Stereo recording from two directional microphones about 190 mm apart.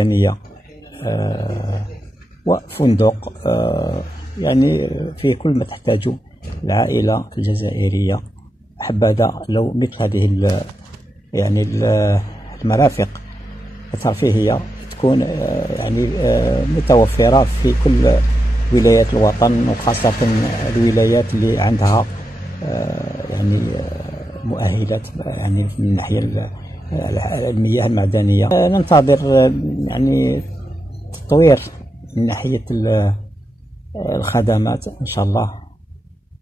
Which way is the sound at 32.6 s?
20° left (ahead or behind).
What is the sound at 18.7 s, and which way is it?
A man's voice, 15° left (ahead or behind).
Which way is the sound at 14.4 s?
25° left (ahead or behind).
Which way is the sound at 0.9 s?
20° left (ahead or behind).